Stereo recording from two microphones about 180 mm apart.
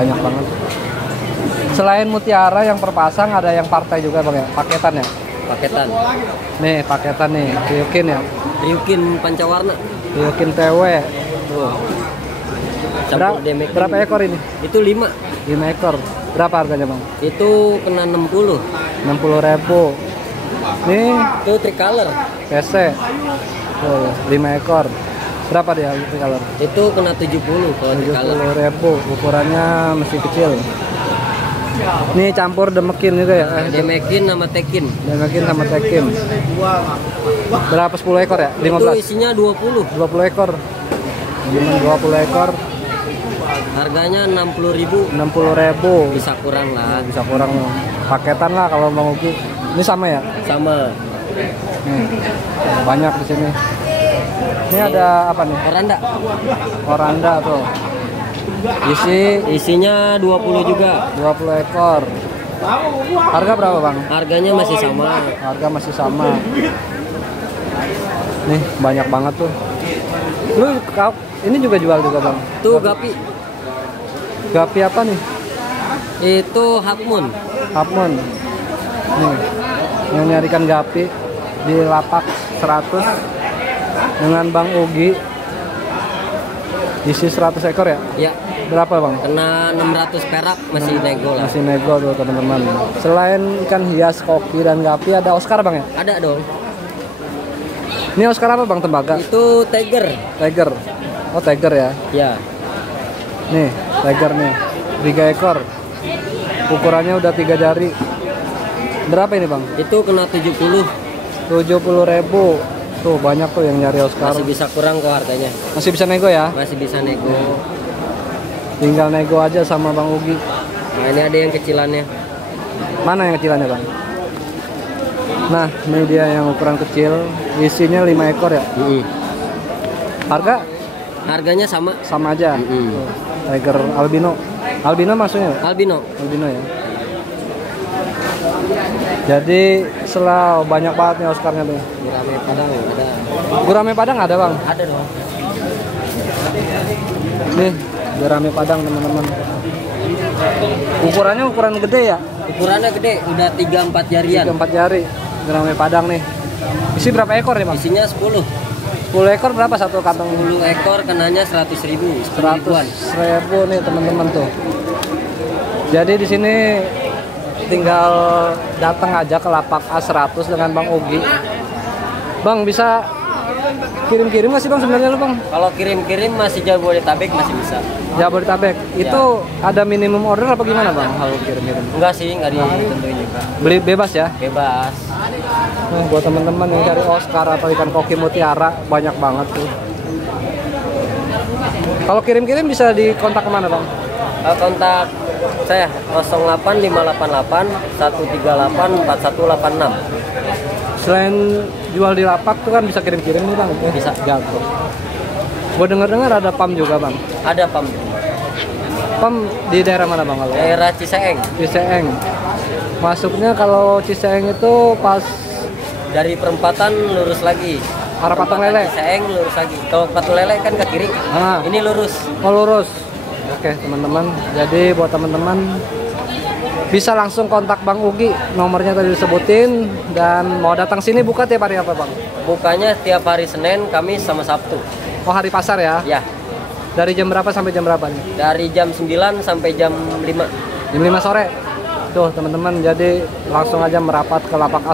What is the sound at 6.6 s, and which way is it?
Speech, 5° right (ahead or behind).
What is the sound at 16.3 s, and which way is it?
Speech, 5° right (ahead or behind).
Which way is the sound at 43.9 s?
55° left (ahead or behind).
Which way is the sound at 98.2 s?
5° right (ahead or behind).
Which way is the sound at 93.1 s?
15° right (ahead or behind).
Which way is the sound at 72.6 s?
45° left (ahead or behind).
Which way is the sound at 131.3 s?
60° left (ahead or behind).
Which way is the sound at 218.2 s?
5° right (ahead or behind).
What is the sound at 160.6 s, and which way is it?
Speech, 50° left (ahead or behind).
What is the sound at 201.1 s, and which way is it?
Speech, 15° right (ahead or behind).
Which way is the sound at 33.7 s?
60° left (ahead or behind).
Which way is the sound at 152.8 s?
55° left (ahead or behind).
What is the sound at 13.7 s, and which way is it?
Speech, 10° right (ahead or behind).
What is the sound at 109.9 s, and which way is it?
Speech, 50° left (ahead or behind).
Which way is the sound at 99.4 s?
45° left (ahead or behind).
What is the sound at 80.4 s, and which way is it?
Speech, 10° right (ahead or behind).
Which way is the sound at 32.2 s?
15° right (ahead or behind).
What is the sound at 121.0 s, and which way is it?
A man's voice, 50° left (ahead or behind).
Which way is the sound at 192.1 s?
5° left (ahead or behind).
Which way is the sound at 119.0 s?
5° right (ahead or behind).